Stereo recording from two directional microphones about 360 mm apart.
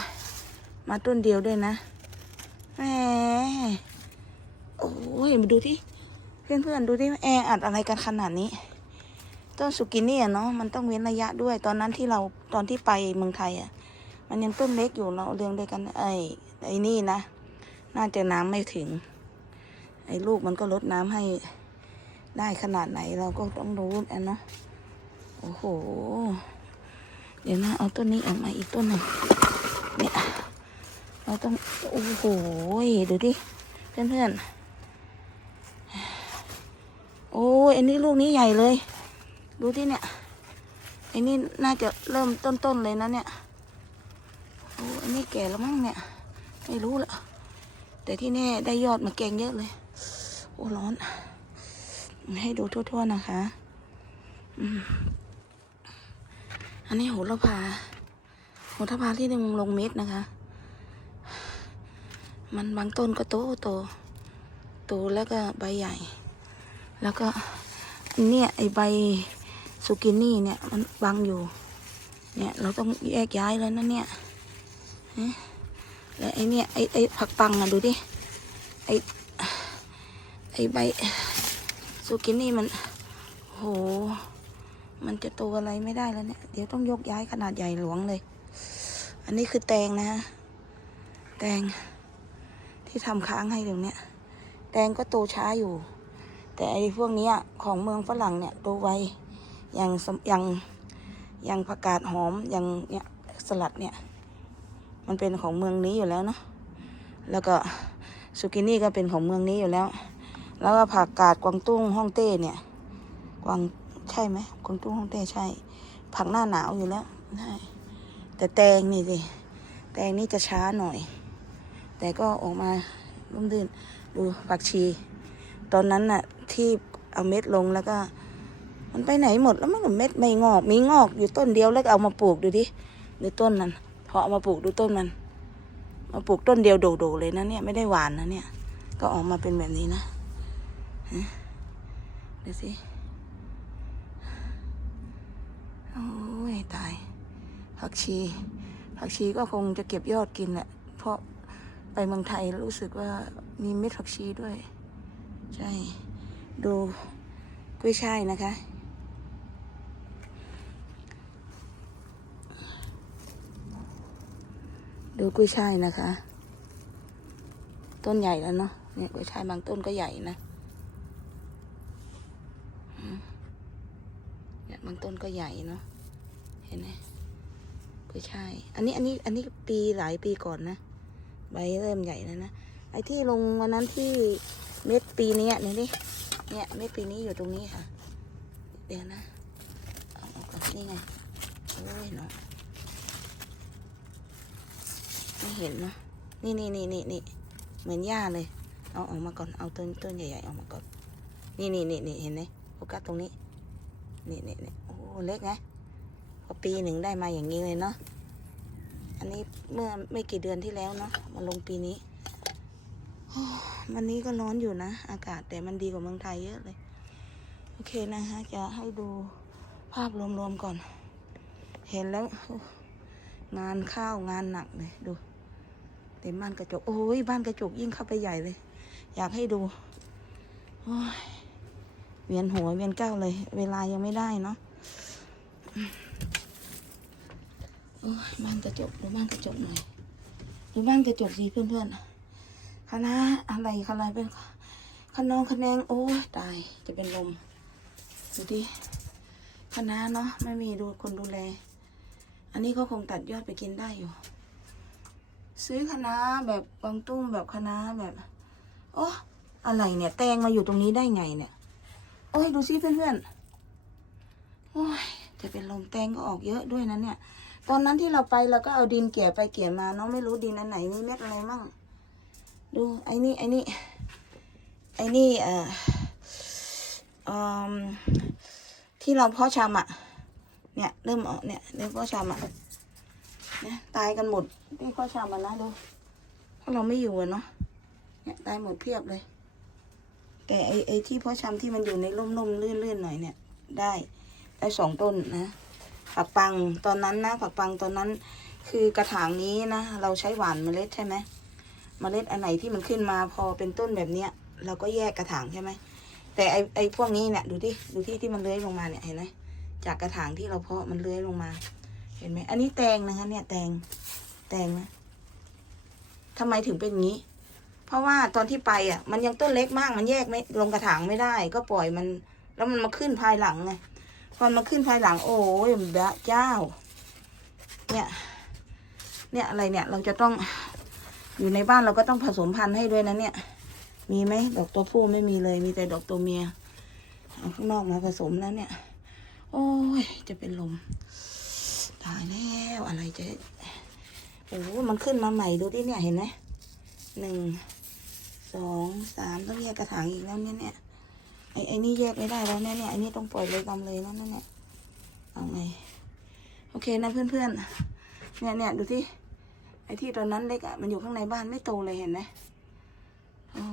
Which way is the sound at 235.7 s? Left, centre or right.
Centre.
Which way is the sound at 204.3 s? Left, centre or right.
Centre.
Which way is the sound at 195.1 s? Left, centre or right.
Centre.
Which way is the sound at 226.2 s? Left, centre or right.
Centre.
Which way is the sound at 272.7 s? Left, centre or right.
Centre.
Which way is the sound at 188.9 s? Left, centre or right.
Centre.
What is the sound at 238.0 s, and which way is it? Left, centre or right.
Speech, centre.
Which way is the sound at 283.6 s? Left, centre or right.
Centre.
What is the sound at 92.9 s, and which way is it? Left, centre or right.
A woman's voice, centre.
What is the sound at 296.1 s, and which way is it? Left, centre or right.
A woman's voice, centre.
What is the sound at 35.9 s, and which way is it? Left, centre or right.
Snort, centre.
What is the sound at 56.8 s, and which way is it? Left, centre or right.
Speech, centre.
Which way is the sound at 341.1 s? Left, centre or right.
Centre.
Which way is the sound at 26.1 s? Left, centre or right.
Centre.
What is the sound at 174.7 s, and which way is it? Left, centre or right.
A woman's voice, centre.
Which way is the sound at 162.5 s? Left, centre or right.
Centre.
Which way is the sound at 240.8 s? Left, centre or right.
Centre.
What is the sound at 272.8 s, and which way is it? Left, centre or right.
Speech, centre.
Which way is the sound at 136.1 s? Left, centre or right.
Centre.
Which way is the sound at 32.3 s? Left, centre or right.
Centre.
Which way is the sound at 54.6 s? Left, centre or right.
Centre.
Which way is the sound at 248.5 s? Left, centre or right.
Centre.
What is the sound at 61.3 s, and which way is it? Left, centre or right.
Gasp, centre.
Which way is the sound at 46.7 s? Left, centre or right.
Centre.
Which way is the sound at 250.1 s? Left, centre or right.
Centre.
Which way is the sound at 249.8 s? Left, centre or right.
Centre.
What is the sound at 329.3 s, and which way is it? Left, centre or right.
Speech, centre.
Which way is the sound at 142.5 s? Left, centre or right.
Centre.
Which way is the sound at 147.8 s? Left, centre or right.
Centre.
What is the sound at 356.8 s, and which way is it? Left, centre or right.
Speech, centre.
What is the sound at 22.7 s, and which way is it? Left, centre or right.
Speech, centre.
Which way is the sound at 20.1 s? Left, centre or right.
Centre.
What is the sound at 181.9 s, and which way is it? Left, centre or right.
Speech, centre.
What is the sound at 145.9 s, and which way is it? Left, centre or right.
Gasp, centre.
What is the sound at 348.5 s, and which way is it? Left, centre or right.
Speech, centre.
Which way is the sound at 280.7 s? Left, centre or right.
Centre.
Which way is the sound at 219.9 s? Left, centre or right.
Centre.